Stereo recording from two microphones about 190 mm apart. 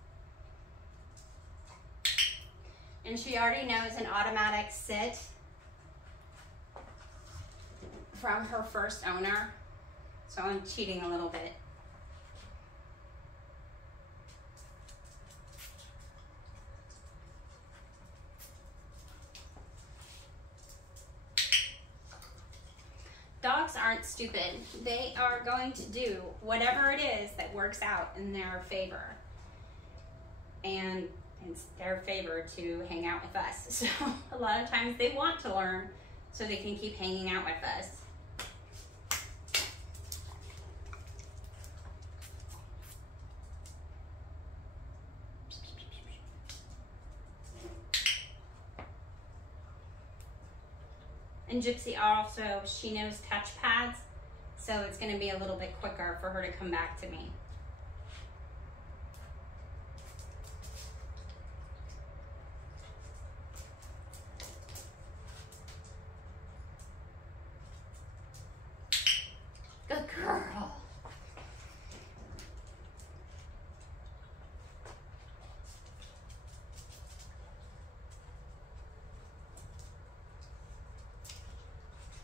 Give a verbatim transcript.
And she already knows an automatic sit from her first owner. So I'm cheating a little bit. Dogs aren't stupid. They are going to do whatever it is that works out in their favor. And it's their favor to hang out with us. So a lot of times they want to learn so they can keep hanging out with us. And Gypsy also, she knows touch pads, so it's going to be a little bit quicker for her to come back to me. Good girl.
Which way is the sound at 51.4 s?
10° right (ahead or behind).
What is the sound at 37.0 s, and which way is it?
A woman's voice, 10° right (ahead or behind).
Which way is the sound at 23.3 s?
10° right (ahead or behind).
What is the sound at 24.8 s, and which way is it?
A woman's voice, 20° right (ahead or behind).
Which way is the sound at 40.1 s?
15° right (ahead or behind).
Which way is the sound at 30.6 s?
10° right (ahead or behind).